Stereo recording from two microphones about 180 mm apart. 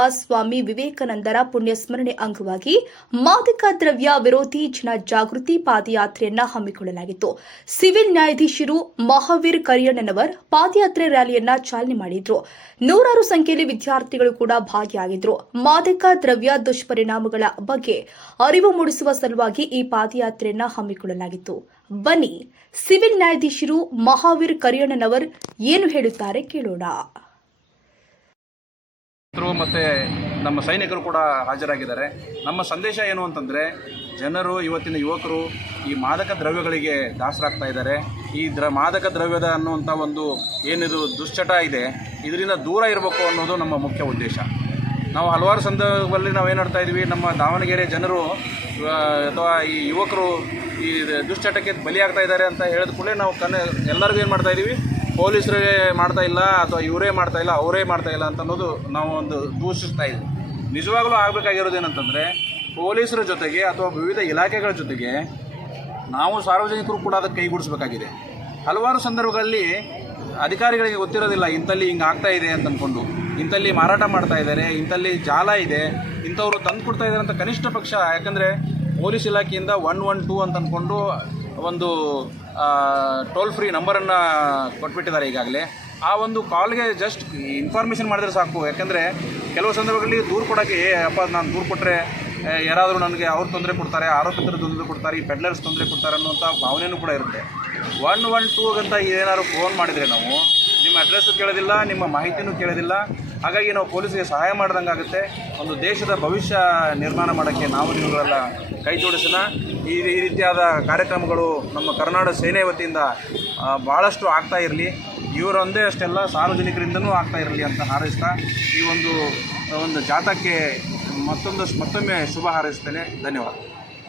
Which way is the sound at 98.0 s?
Centre (ahead or behind).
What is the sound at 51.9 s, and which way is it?
Speech, 10° left (ahead or behind).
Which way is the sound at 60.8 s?
5° left (ahead or behind).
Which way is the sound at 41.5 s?
20° left (ahead or behind).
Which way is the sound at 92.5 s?
5° left (ahead or behind).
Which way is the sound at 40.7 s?
15° left (ahead or behind).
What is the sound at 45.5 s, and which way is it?
Speech, 20° left (ahead or behind).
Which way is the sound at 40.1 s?
30° left (ahead or behind).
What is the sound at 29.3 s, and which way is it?
A man's voice, 20° left (ahead or behind).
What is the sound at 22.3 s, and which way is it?
A woman's voice, 5° right (ahead or behind).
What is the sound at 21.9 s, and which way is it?
Speech, 25° right (ahead or behind).